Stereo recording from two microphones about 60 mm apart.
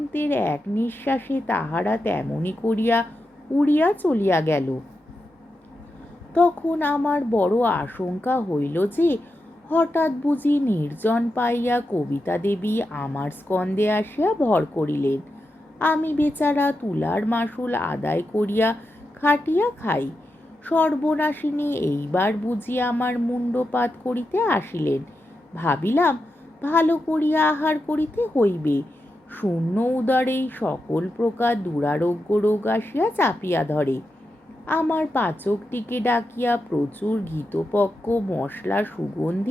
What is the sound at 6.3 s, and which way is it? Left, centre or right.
A woman's voice, left.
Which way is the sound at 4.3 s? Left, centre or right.
Left.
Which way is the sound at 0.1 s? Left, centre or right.
Left.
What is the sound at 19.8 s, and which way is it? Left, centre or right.
A woman's voice, left.